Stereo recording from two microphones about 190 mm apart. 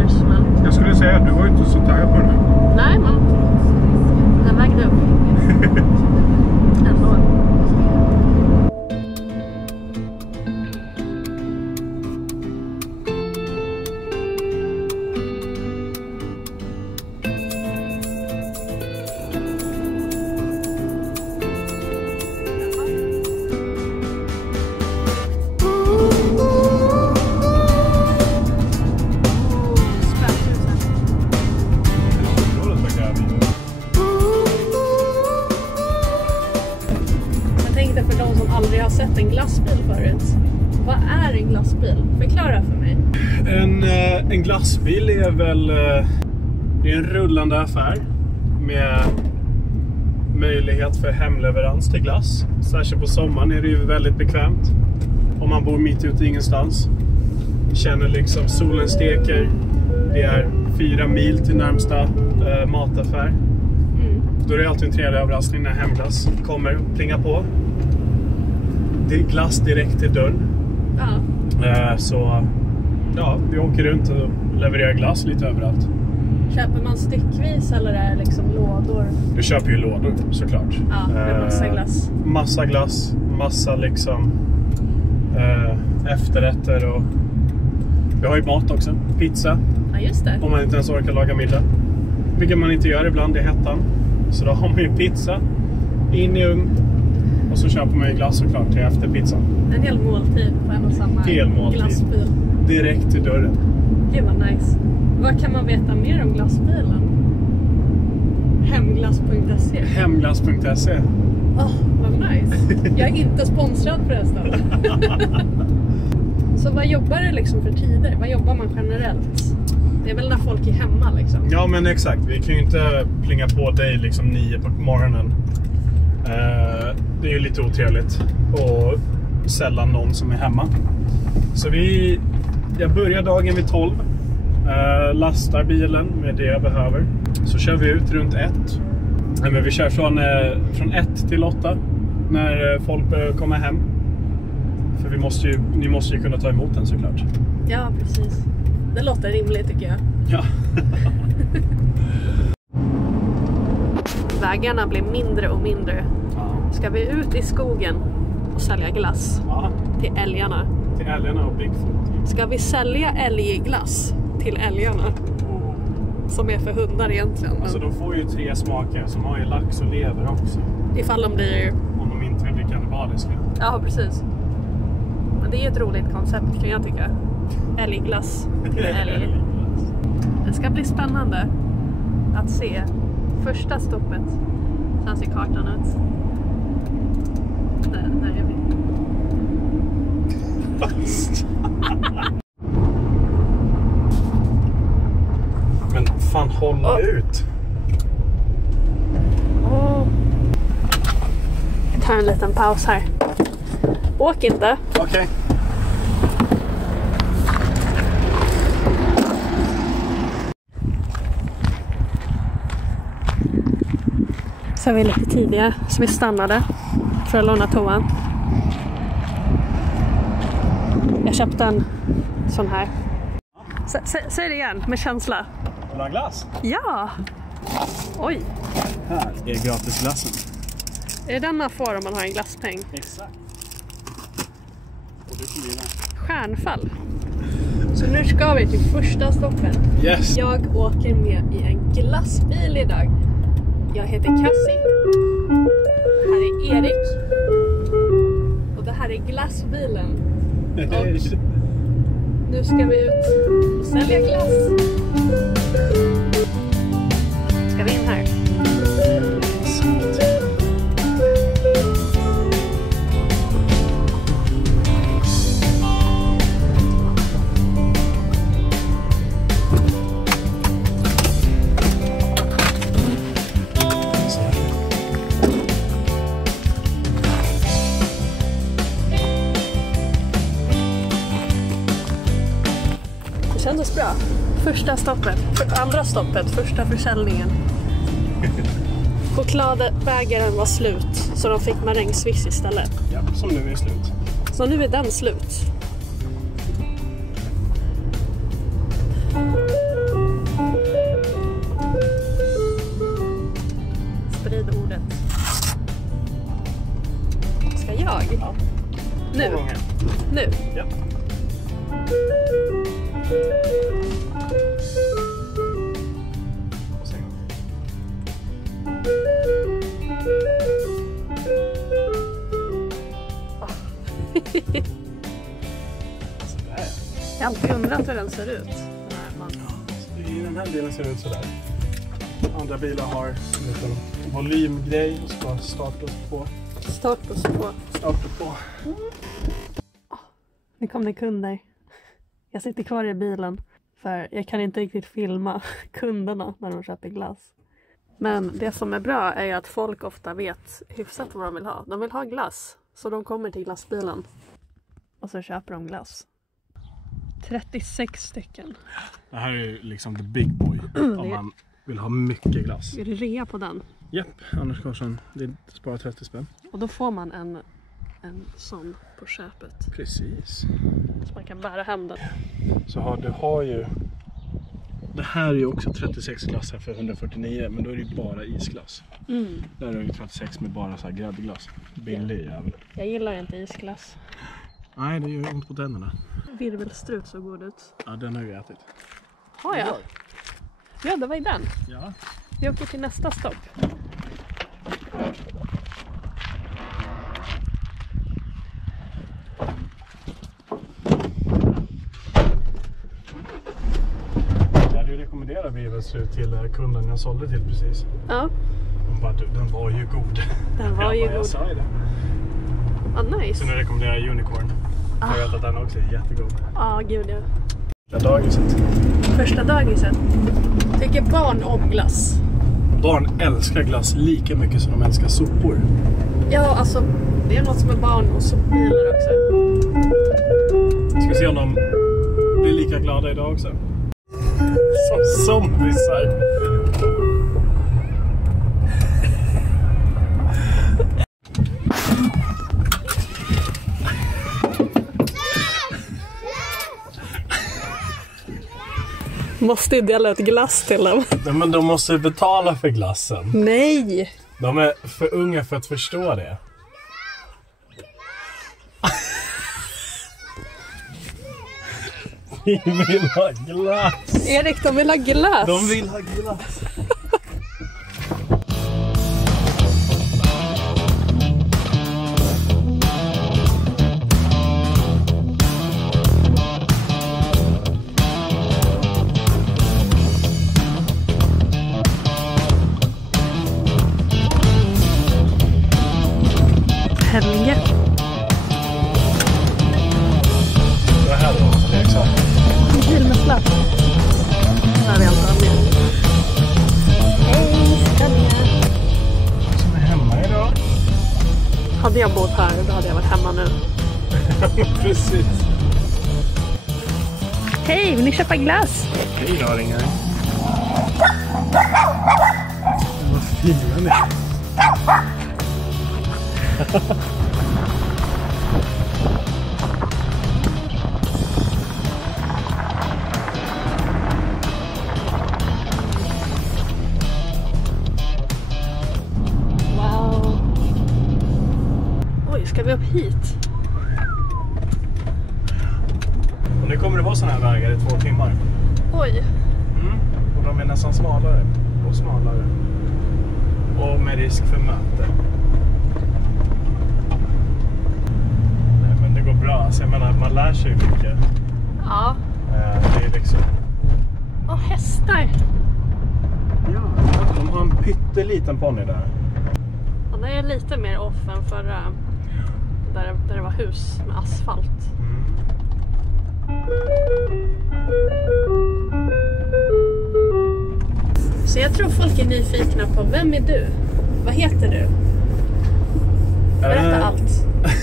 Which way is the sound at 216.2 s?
10° right (ahead or behind).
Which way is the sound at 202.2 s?
15° left (ahead or behind).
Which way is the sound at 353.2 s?
20° right (ahead or behind).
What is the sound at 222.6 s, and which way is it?
Speech, 15° right (ahead or behind).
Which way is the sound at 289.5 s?
35° right (ahead or behind).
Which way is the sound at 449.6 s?
30° right (ahead or behind).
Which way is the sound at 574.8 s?
Centre (ahead or behind).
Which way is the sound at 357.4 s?
5° right (ahead or behind).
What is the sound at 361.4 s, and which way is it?
Speech, 30° right (ahead or behind).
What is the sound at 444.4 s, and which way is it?
Children playing, centre (ahead or behind).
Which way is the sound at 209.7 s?
Centre (ahead or behind).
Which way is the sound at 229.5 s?
Centre (ahead or behind).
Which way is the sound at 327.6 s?
5° right (ahead or behind).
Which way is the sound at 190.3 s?
Centre (ahead or behind).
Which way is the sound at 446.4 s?
Centre (ahead or behind).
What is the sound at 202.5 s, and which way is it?
Speech, 5° right (ahead or behind).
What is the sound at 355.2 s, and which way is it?
A woman's voice, centre (ahead or behind).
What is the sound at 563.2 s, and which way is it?
Speech, 5° right (ahead or behind).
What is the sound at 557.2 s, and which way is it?
Vehicle, 5° right (ahead or behind).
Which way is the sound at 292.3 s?
35° right (ahead or behind).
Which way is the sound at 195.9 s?
Centre (ahead or behind).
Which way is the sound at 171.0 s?
Centre (ahead or behind).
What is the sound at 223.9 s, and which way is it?
Speech, 15° right (ahead or behind).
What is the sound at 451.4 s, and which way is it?
Speech, centre (ahead or behind).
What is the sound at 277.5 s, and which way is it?
Music, centre (ahead or behind).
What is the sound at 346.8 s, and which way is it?
Speech, 15° left (ahead or behind).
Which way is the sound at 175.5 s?
25° right (ahead or behind).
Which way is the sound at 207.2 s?
Centre (ahead or behind).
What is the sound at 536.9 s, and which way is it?
Speech, 15° right (ahead or behind).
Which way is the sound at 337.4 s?
Centre (ahead or behind).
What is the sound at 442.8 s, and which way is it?
Neigh, centre (ahead or behind).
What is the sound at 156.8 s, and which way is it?
Speech, 5° right (ahead or behind).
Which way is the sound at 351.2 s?
5° right (ahead or behind).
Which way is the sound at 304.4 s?
5° right (ahead or behind).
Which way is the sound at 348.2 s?
Centre (ahead or behind).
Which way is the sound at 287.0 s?
25° right (ahead or behind).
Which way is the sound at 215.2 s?
35° right (ahead or behind).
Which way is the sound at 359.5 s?
35° right (ahead or behind).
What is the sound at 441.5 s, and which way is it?
Music, centre (ahead or behind).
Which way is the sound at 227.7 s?
Centre (ahead or behind).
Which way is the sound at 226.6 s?
10° right (ahead or behind).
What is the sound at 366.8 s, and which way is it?
A woman's voice, 5° right (ahead or behind).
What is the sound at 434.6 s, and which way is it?
Speech, centre (ahead or behind).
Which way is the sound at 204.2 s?
5° left (ahead or behind).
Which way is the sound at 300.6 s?
Centre (ahead or behind).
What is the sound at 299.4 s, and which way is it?
Music, centre (ahead or behind).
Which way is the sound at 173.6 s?
25° right (ahead or behind).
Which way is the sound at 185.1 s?
Centre (ahead or behind).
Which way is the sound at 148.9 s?
5° right (ahead or behind).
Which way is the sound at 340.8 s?
10° left (ahead or behind).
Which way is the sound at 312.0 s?
Centre (ahead or behind).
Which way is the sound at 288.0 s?
Centre (ahead or behind).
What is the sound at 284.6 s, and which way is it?
Speech, 25° right (ahead or behind).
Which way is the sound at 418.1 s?
Centre (ahead or behind).